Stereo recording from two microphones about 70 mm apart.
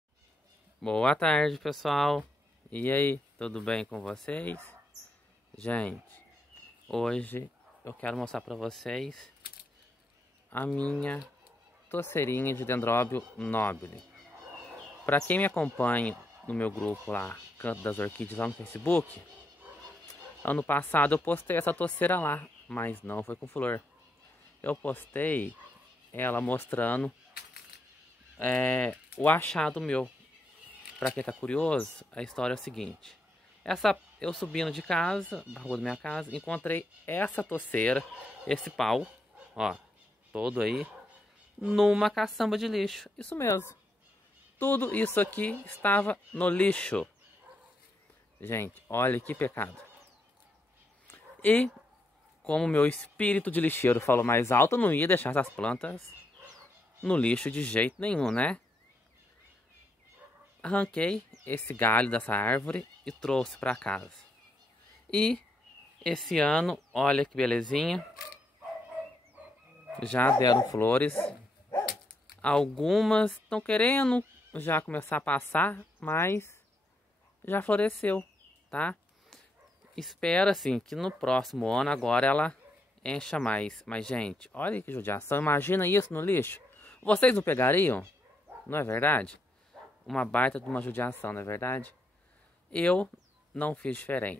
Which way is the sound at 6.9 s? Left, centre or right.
Centre.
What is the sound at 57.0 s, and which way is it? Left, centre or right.
Speech, centre.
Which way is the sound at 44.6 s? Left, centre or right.
Left.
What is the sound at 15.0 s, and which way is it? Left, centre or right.
Speech, left.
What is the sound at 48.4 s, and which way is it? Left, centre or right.
Speech, left.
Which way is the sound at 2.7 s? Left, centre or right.
Left.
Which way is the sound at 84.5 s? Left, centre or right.
Left.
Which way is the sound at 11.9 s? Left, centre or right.
Left.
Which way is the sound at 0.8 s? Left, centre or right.
Centre.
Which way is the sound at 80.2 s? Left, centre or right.
Centre.